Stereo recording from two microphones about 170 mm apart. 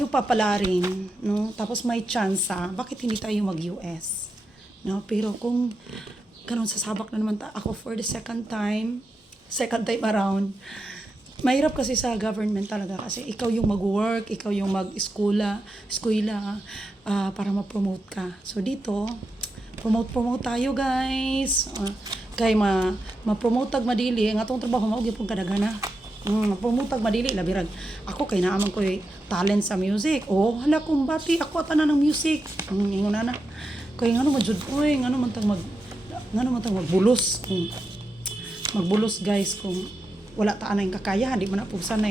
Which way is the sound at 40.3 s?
5° left (ahead or behind).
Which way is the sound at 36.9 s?
10° right (ahead or behind).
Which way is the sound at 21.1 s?
5° left (ahead or behind).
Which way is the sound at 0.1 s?
5° left (ahead or behind).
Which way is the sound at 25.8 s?
15° right (ahead or behind).